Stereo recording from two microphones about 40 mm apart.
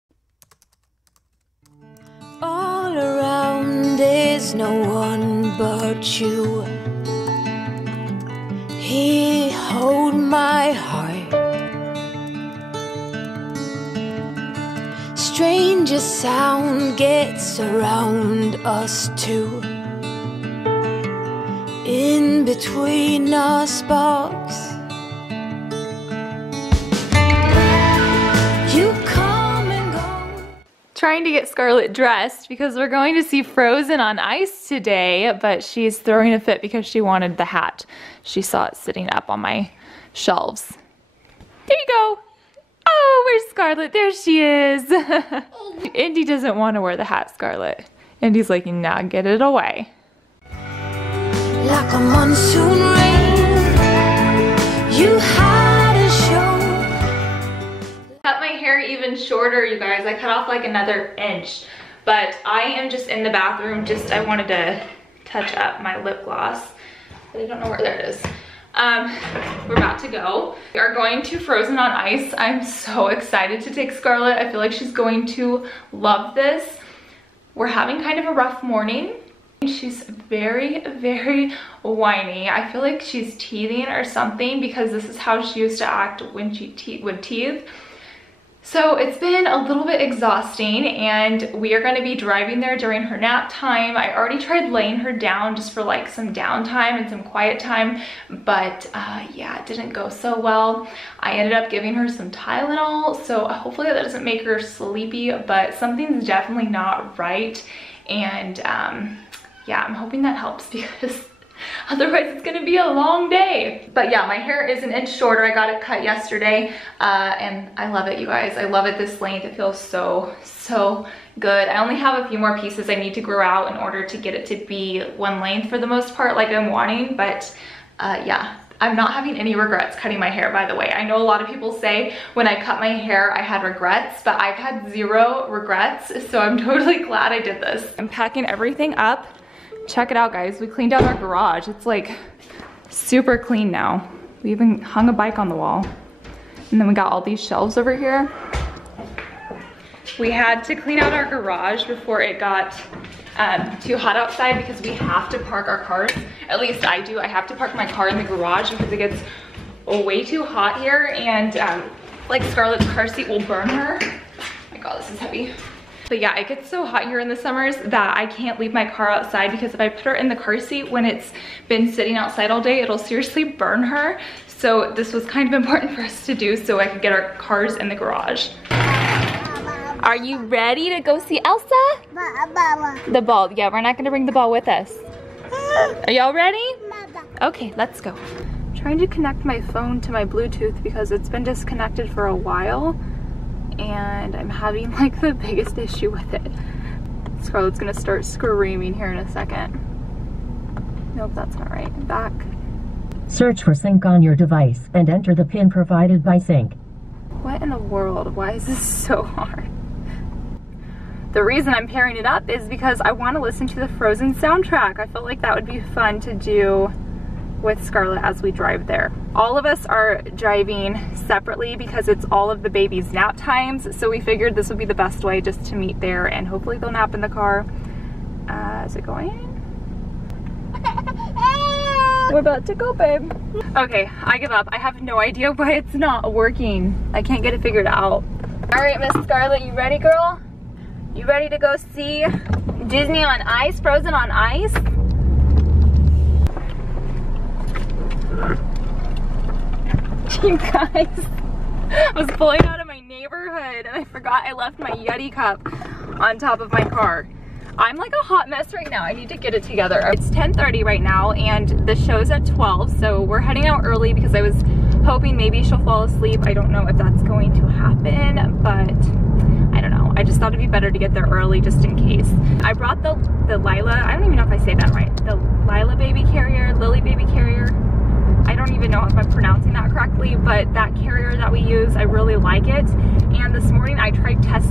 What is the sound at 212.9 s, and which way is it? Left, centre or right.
Speech, centre.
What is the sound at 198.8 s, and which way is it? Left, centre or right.
A woman's voice, left.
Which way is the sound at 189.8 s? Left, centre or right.
Centre.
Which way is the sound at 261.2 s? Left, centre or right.
Centre.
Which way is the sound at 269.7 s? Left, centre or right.
Centre.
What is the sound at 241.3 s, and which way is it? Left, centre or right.
A woman's voice, left.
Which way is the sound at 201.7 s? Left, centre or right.
Centre.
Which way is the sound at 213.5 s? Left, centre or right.
Left.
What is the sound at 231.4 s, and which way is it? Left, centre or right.
Baby cry, centre.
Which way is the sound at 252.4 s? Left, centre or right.
Centre.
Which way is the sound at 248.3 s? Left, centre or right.
Centre.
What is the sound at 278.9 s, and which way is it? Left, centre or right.
Speech, centre.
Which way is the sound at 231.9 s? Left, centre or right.
Centre.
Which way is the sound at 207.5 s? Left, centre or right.
Centre.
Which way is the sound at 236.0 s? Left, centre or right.
Centre.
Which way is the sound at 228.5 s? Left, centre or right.
Centre.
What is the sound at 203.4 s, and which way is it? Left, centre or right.
Speech, centre.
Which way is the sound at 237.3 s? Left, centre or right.
Centre.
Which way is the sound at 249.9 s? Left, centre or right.
Left.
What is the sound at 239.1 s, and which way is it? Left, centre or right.
A woman's voice, left.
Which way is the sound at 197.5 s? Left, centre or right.
Centre.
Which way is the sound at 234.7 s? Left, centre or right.
Left.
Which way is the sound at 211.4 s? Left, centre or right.
Left.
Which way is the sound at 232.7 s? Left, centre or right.
Centre.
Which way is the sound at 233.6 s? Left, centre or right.
Centre.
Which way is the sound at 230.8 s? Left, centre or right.
Centre.